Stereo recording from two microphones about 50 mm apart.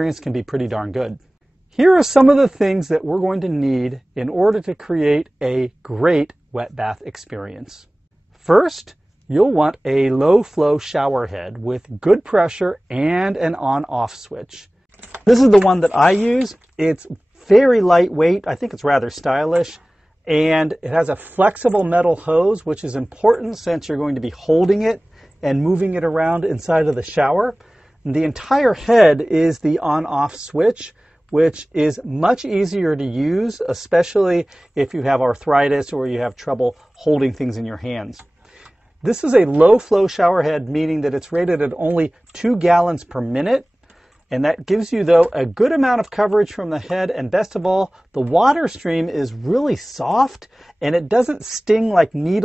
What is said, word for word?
experience can be pretty darn good. Here are some of the things that we're going to need in order to create a great wet bath experience. First, you'll want a low-flow shower head with good pressure and an on-off switch. This is the one that I use. It's very lightweight. I think it's rather stylish. And it has a flexible metal hose, which is important since you're going to be holding it and moving it around inside of the shower. And the entire head is the on-off switch, which is much easier to use, especially if you have arthritis or you have trouble holding things in your hands. This is a low-flow shower head, meaning that it's rated at only two gallons per minute. And that gives you, though, a good amount of coverage from the head. And best of all, the water stream is really soft and it doesn't sting like needles.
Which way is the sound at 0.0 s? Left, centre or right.
Centre.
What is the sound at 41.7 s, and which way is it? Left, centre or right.
Speech, right.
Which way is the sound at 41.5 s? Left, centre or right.
Right.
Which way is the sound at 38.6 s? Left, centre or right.
Centre.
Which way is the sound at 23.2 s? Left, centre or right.
Centre.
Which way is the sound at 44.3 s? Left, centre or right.
Centre.